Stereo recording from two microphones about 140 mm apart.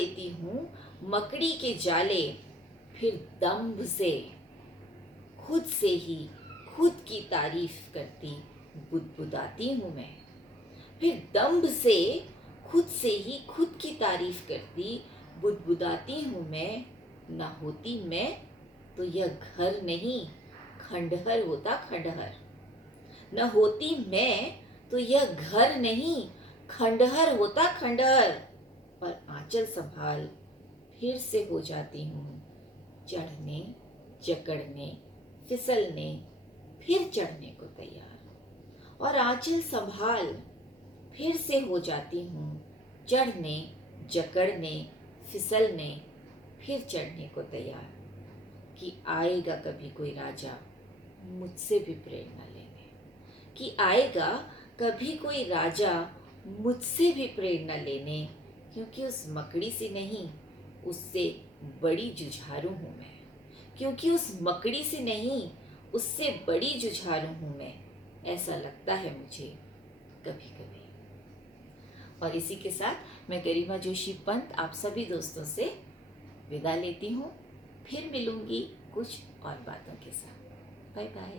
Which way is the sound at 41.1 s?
40° left (ahead or behind).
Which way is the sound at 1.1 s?
45° left (ahead or behind).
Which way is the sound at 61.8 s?
45° left (ahead or behind).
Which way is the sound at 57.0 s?
45° left (ahead or behind).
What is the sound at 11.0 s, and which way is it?
A woman's voice, 45° left (ahead or behind).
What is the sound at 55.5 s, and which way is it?
A woman's voice, 40° left (ahead or behind).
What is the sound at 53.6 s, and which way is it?
A woman's voice, 40° left (ahead or behind).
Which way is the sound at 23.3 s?
40° left (ahead or behind).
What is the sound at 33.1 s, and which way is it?
A woman's voice, 45° left (ahead or behind).